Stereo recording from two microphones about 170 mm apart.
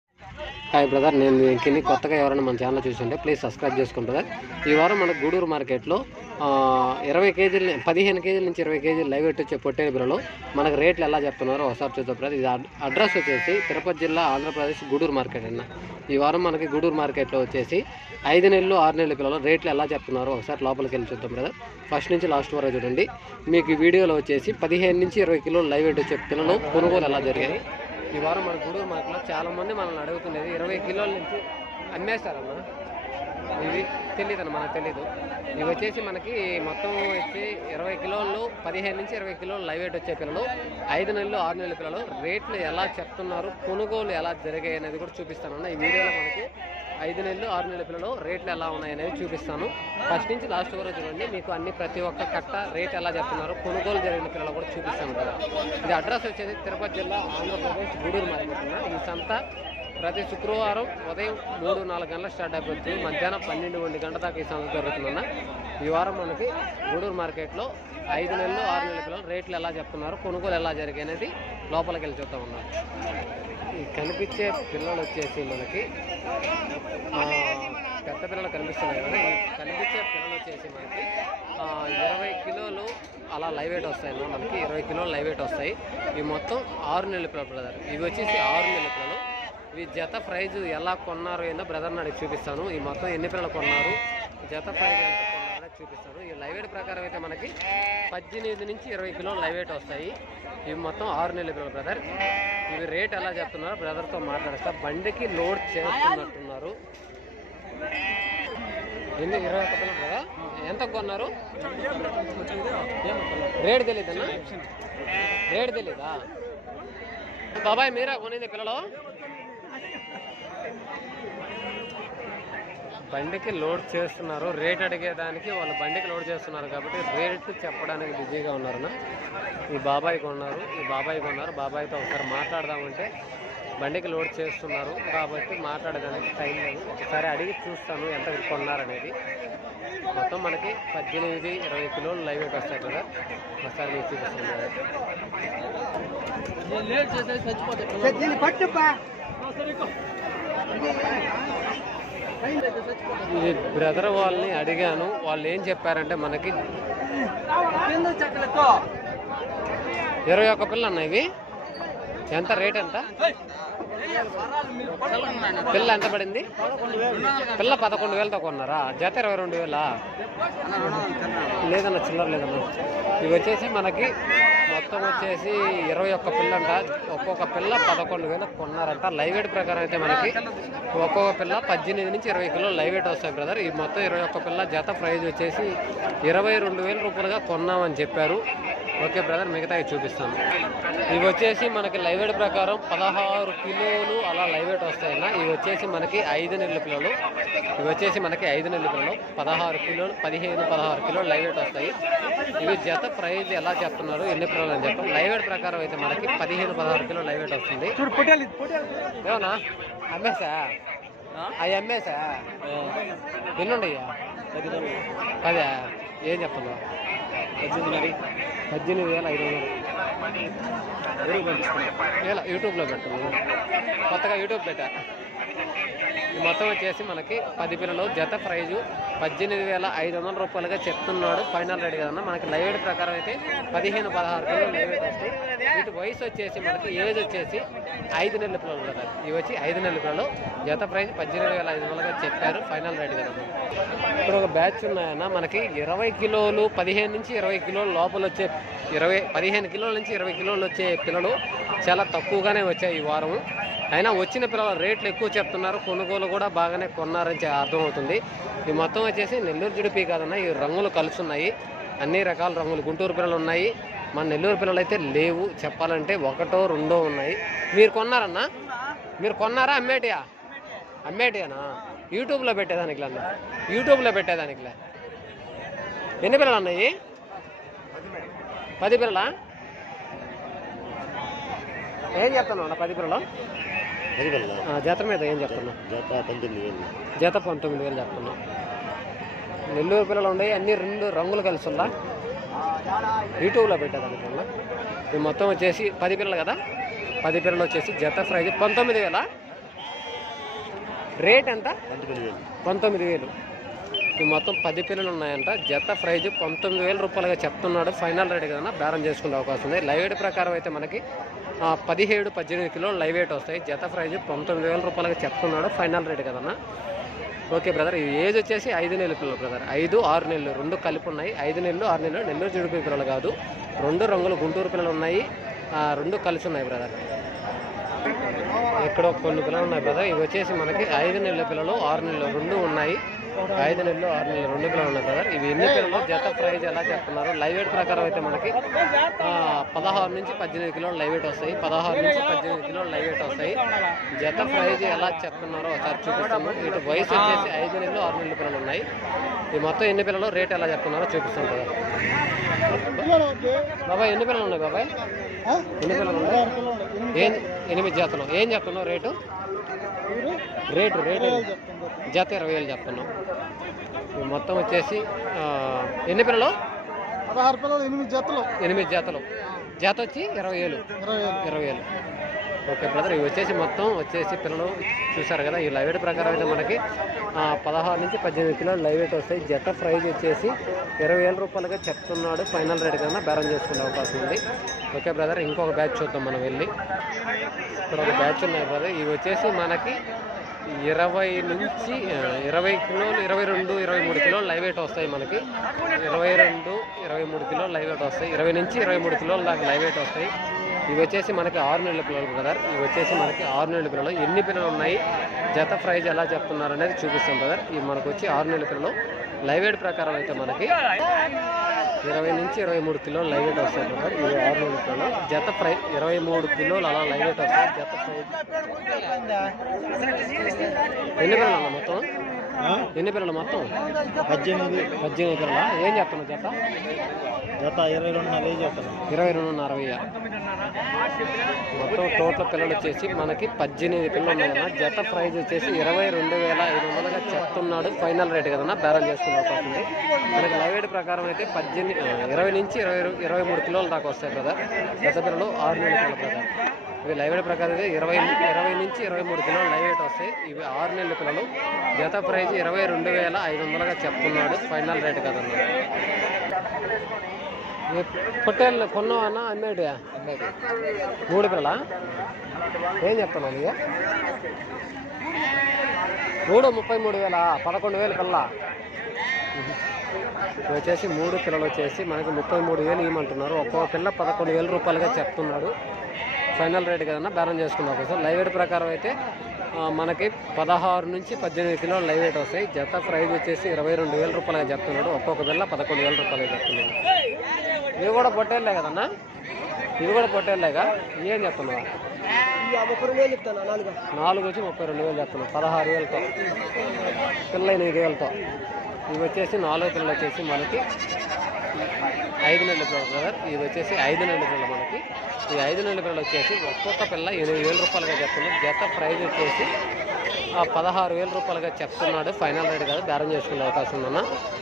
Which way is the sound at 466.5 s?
25° left (ahead or behind).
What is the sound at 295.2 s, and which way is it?
Speech, centre (ahead or behind).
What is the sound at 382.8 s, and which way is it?
A man's voice, 10° left (ahead or behind).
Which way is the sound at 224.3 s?
Centre (ahead or behind).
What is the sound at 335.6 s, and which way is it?
Speech, 45° left (ahead or behind).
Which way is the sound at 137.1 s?
10° left (ahead or behind).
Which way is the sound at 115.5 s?
5° right (ahead or behind).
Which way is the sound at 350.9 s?
Centre (ahead or behind).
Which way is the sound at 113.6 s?
10° right (ahead or behind).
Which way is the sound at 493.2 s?
35° right (ahead or behind).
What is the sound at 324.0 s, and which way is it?
Speech, 5° right (ahead or behind).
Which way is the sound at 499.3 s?
5° left (ahead or behind).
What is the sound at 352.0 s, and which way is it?
Speech, 75° left (ahead or behind).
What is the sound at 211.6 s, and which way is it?
A man's voice, 15° left (ahead or behind).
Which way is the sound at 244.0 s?
40° right (ahead or behind).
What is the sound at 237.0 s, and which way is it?
Speech, centre (ahead or behind).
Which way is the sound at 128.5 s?
30° left (ahead or behind).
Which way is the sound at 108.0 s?
45° left (ahead or behind).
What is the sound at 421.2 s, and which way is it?
Speech, 5° left (ahead or behind).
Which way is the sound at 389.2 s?
Centre (ahead or behind).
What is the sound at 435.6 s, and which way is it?
Speech, 70° left (ahead or behind).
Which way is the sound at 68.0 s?
5° right (ahead or behind).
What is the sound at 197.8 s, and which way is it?
Speech, 5° right (ahead or behind).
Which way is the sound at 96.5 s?
5° left (ahead or behind).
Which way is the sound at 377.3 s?
10° left (ahead or behind).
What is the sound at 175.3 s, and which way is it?
A man's voice, centre (ahead or behind).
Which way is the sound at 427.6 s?
40° right (ahead or behind).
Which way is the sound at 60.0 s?
Centre (ahead or behind).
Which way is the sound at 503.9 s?
Centre (ahead or behind).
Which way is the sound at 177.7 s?
25° left (ahead or behind).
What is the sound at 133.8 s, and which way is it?
A man's voice, 5° left (ahead or behind).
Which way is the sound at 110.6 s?
5° right (ahead or behind).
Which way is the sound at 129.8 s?
5° left (ahead or behind).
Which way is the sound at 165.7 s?
Centre (ahead or behind).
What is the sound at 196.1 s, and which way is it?
Speech, centre (ahead or behind).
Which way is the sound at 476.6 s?
Centre (ahead or behind).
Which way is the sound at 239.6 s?
Centre (ahead or behind).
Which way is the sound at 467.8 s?
20° left (ahead or behind).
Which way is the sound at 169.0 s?
Centre (ahead or behind).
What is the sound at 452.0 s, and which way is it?
A man's voice, centre (ahead or behind).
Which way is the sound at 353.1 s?
50° right (ahead or behind).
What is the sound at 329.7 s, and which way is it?
Speech, centre (ahead or behind).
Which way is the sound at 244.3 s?
20° right (ahead or behind).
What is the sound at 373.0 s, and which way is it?
Speech, centre (ahead or behind).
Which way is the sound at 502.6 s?
80° left.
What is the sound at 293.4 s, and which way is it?
A man's voice, 15° left (ahead or behind).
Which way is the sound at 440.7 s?
10° left (ahead or behind).